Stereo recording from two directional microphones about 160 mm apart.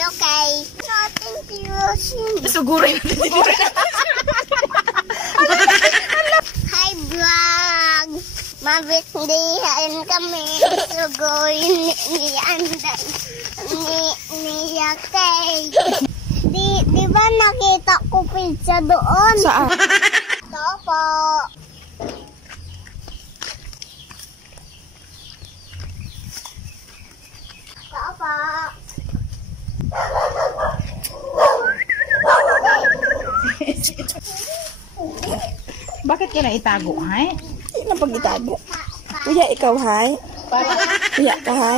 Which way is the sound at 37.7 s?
25° right (ahead or behind).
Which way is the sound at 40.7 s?
Centre (ahead or behind).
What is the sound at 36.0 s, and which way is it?
Speech, 55° left (ahead or behind).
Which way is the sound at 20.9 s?
Centre (ahead or behind).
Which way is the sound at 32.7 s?
5° right (ahead or behind).